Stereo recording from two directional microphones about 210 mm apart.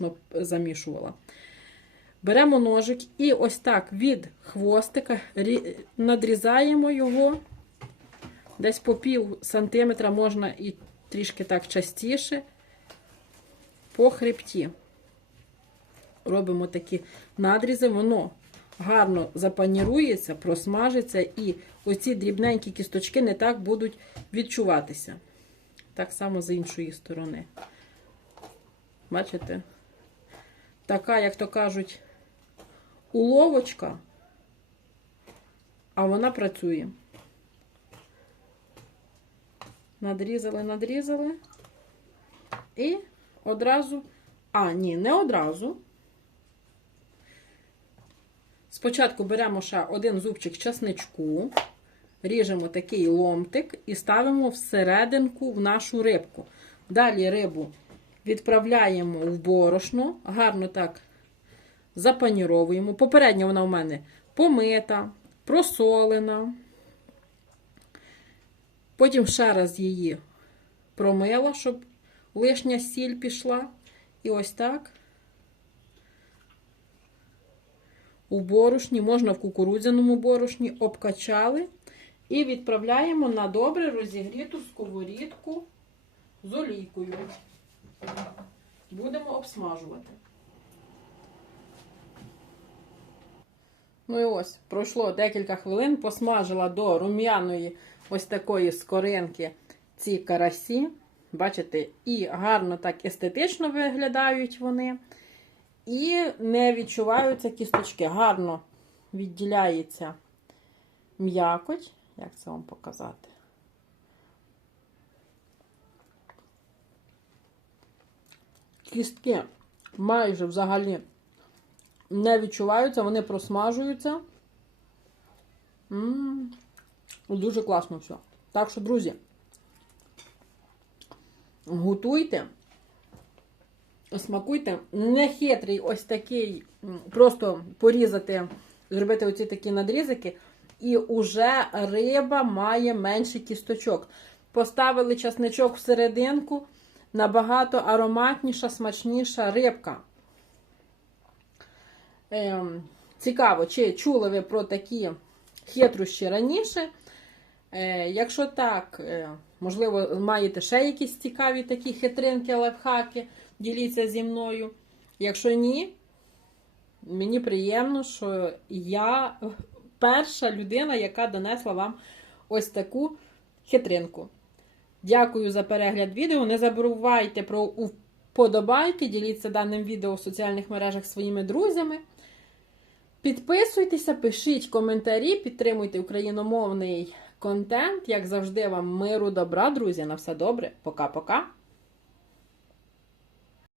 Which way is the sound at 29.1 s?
50° left (ahead or behind).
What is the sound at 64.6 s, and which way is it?
Speech, 50° left (ahead or behind).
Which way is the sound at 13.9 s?
50° left (ahead or behind).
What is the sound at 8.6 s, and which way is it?
Speech, 55° left (ahead or behind).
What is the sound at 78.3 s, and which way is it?
Speech, 55° left (ahead or behind).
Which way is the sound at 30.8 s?
50° left (ahead or behind).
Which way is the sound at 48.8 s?
50° left (ahead or behind).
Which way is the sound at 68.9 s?
55° left (ahead or behind).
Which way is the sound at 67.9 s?
50° left (ahead or behind).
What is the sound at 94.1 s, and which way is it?
Speech, 15° left (ahead or behind).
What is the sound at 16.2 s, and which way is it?
Speech, 55° left (ahead or behind).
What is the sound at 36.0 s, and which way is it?
Speech, 45° left (ahead or behind).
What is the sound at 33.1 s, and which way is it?
Speech, 50° left (ahead or behind).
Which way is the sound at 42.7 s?
45° left (ahead or behind).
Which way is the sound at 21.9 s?
50° left (ahead or behind).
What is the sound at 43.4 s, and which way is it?
A woman's voice, 40° left (ahead or behind).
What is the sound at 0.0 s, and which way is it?
Speech, 50° left (ahead or behind).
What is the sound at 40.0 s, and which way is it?
Speech, 45° left (ahead or behind).